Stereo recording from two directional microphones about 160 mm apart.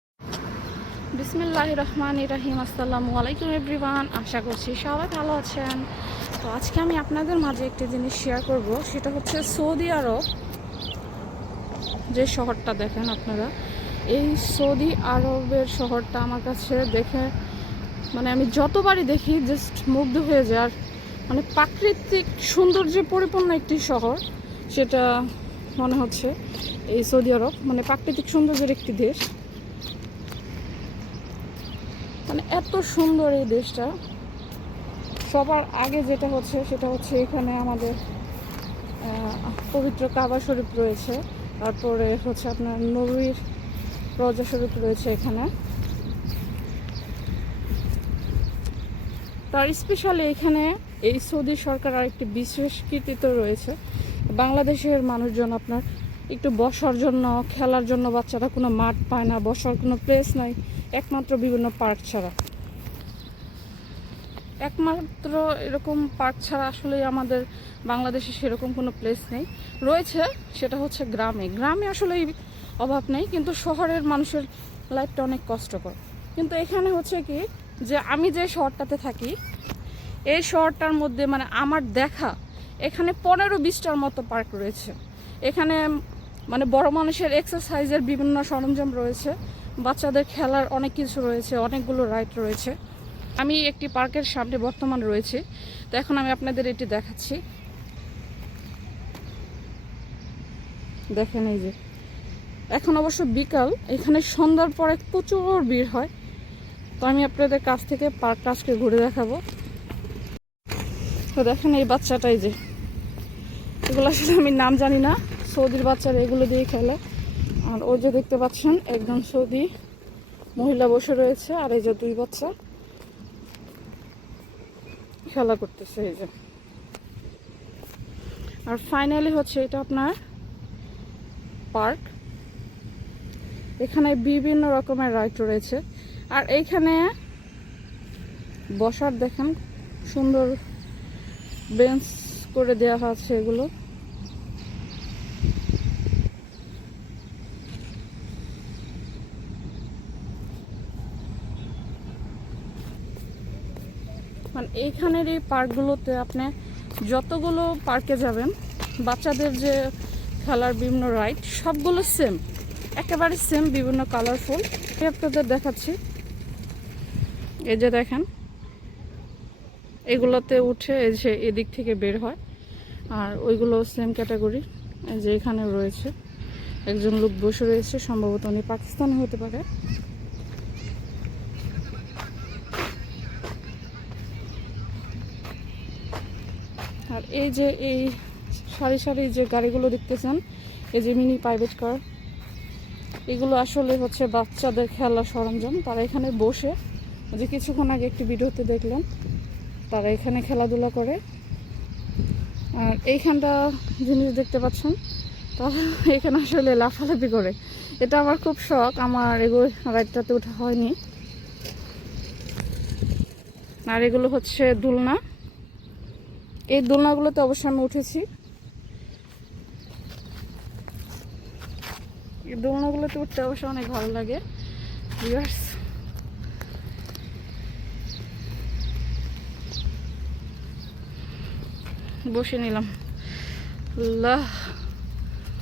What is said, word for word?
বিসমিল্লাহির রহমানির রহিম। আসসালামু আলাইকুম এভরিওয়ান, আশা করছি সবাই ভালো আছেন। তো আজকে আমি আপনাদের মাঝে একটি জিনিস শেয়ার করব, সেটা হচ্ছে সৌদি আরব যে শহরটা দেখেন আপনারা, এই সৌদি আরবের শহরটা আমার কাছে দেখে মানে আমি যতবারই দেখি জাস্ট মুগ্ধ হয়ে যায়। আর মানে প্রাকৃতিক সৌন্দর্যে পরিপূর্ণ একটি শহর, সেটা মনে হচ্ছে এই সৌদি আরব মানে প্রাকৃতিক সৌন্দর্যের একটি দেশ। মানে এত সুন্দর এই দেশটা। সবার আগে যেটা হচ্ছে সেটা হচ্ছে এখানে আমাদের পবিত্র কাবা শরীফ রয়েছে, তারপরে হচ্ছে আপনার নবীর রওজা শরীফ রয়েছে এখানে। তার স্পেশালি এখানে এই সৌদি সরকার আর একটি বিশেষ কৃতিত্ব রয়েছে। বাংলাদেশের মানুষজন আপনার একটু বসার জন্য, খেলার জন্য বাচ্চারা কোনো মাঠ পায় না, বসার কোনো প্লেস নাই, একমাত্র বিভিন্ন পার্ক ছাড়া। একমাত্র এরকম পার্ক ছাড়া আসলে আমাদের বাংলাদেশে সেরকম কোনো প্লেস নেই। রয়েছে সেটা হচ্ছে গ্রামে। গ্রামে আসলে অভাব নেই, কিন্তু শহরের মানুষের লাইফটা অনেক কষ্টকর। কিন্তু এখানে হচ্ছে কি যে আমি যে শহরটাতে থাকি, এই শহরটার মধ্যে মানে আমার দেখা এখানে পনেরো বিশটার মতো পার্ক রয়েছে। এখানে মানে বড় মানুষের এক্সারসাইজের বিভিন্ন সরঞ্জাম রয়েছে, বাচ্চাদের খেলার অনেক কিছু রয়েছে, অনেকগুলো রাইড রয়েছে। আমি একটি পার্কের সামনে বর্তমান রয়েছে, তো এখন আমি আপনাদের এটি দেখাচ্ছি। দেখেন এই যে এখন অবশ্য বিকাল, এখানে সন্ধ্যার পরে প্রচুর ভিড় হয়। তো আমি আপনাদের কাছ থেকে পার্কটা আজকে ঘুরে দেখাবো। তো দেখেন এই বাচ্চাটাই যে, এগুলো আসলে আমি নাম জানি না, সৌদির বাচ্চারা এগুলো দিয়ে খেলে। আর ওই যে দেখতে পাচ্ছেন একজন সৌদি মহিলা বসে রয়েছে, আর এই যে দুই বাচ্চা খেলা করতেছে এই যে। আর ফাইনালি হচ্ছে এটা আপনার পার্ক। এখানে বিভিন্ন রকমের রাইড রয়েছে, আর এইখানে বসার দেখেন সুন্দর বেঞ্চ করে দেওয়া আছে এগুলো। মানে এইখানের এই পার্কগুলোতে আপনি যতগুলো পার্কে যাবেন, বাচ্চাদের যে খেলার বিভিন্ন রাইড সবগুলো সেম, একেবারে সেম, বিভিন্ন কালারফুল। আপনাদের দেখাচ্ছি এই যে দেখেন, এগুলোতে উঠে এই যে এদিক থেকে বের হয়, আর ওইগুলো সেম ক্যাটাগরি। এই যে এখানে রয়েছে একজন লোক বসে রয়েছে, সম্ভবত উনি পাকিস্তানি হতে পারে। আর এই যে এই সারি সারি যে গাড়িগুলো দেখতেছেন, এই যে মিনি প্রাইভেট কার, এগুলো আসলে হচ্ছে বাচ্চাদের খেলার সরঞ্জাম। তারা এখানে বসে, যে কিছুক্ষণ আগে একটি ভিডিওতে দেখলাম, তারা এখানে খেলাধুলা করে। আর এইখানটা জিনিস দেখতে পাচ্ছেন, তারা এখানে আসলে লাফালাফি করে। এটা আমার খুব শখ, আমার এগুলো রাইডটাতে ওঠা হয়নি। আর এগুলো হচ্ছে দোলনা, এই দোলনাগুলোতে অবশ্যই আমি উঠেছি। এই দোলনাগুলোতে উঠতে অবশ্যই অনেক ভালো লাগে। বসে নিলাম। আল্লাহ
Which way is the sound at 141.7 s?
25° left (ahead or behind).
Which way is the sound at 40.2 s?
30° left (ahead or behind).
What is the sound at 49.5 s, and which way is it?
Speech, 40° left (ahead or behind).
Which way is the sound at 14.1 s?
40° left (ahead or behind).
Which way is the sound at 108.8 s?
20° left (ahead or behind).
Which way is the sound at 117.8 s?
25° left (ahead or behind).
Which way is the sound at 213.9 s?
15° left (ahead or behind).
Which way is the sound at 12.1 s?
Centre (ahead or behind).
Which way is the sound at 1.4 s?
Centre (ahead or behind).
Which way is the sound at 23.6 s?
30° left (ahead or behind).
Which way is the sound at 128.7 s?
5° left (ahead or behind).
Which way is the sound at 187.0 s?
35° left (ahead or behind).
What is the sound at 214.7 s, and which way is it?
Speech, 15° left (ahead or behind).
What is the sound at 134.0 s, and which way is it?
Speech, 30° left (ahead or behind).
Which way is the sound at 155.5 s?
5° left (ahead or behind).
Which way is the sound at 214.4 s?
30° left (ahead or behind).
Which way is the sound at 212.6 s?
45° right (ahead or behind).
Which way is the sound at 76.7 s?
15° left (ahead or behind).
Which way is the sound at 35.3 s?
35° left (ahead or behind).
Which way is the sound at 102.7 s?
30° left (ahead or behind).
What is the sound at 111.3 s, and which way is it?
Speech, 15° left (ahead or behind).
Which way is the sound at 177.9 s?
25° left (ahead or behind).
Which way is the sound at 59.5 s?
50° left (ahead or behind).